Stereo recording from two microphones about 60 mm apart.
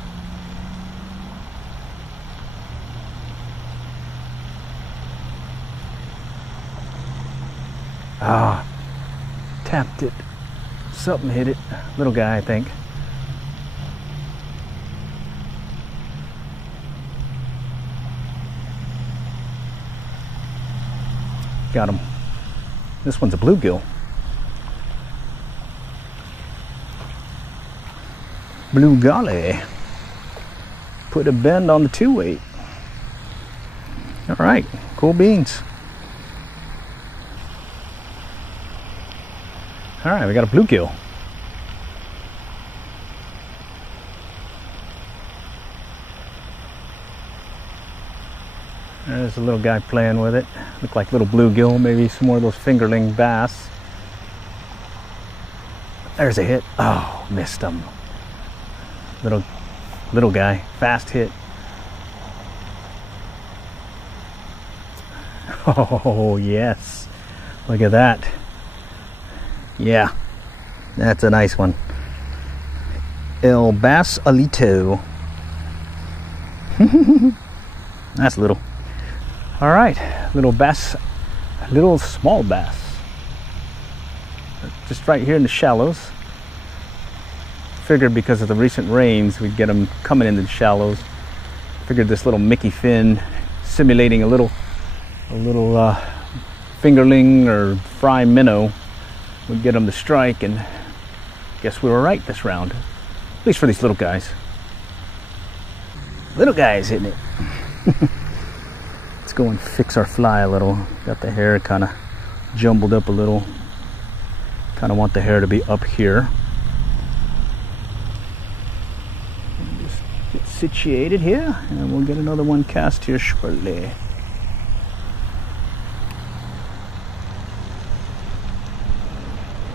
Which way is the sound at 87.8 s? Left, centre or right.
Centre.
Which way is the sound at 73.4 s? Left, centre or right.
Centre.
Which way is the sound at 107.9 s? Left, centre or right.
Right.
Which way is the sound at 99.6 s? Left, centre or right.
Centre.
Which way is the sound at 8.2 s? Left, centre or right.
Centre.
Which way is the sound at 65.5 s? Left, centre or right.
Left.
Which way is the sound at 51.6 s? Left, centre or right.
Centre.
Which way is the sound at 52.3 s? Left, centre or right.
Centre.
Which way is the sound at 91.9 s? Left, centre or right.
Centre.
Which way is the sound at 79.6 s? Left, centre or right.
Centre.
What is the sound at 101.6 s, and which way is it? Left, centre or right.
Speech, centre.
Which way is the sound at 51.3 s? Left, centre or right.
Centre.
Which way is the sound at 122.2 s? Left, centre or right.
Centre.